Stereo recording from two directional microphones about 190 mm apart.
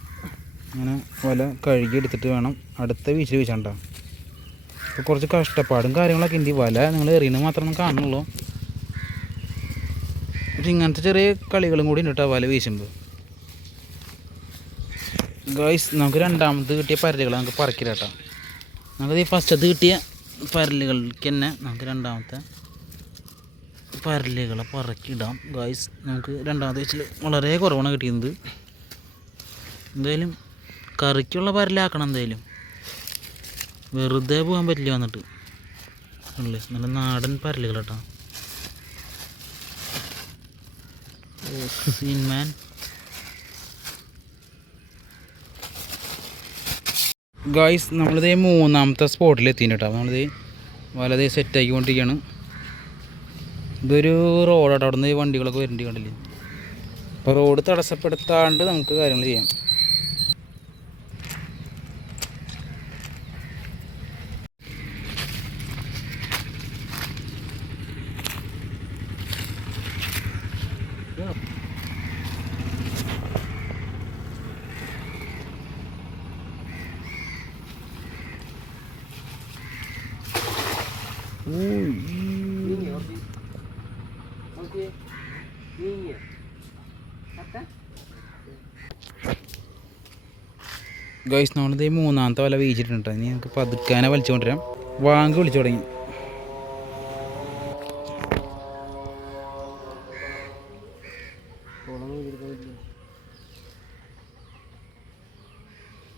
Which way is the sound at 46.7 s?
50° left (ahead or behind).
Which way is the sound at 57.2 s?
20° left (ahead or behind).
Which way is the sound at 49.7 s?
15° right (ahead or behind).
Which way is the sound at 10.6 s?
10° left (ahead or behind).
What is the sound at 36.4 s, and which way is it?
Speech, 5° right (ahead or behind).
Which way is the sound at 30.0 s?
10° left (ahead or behind).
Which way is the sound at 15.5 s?
Centre (ahead or behind).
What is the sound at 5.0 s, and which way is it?
Speech, centre (ahead or behind).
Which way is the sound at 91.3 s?
15° left (ahead or behind).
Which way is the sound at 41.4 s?
5° left (ahead or behind).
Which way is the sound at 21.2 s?
10° left (ahead or behind).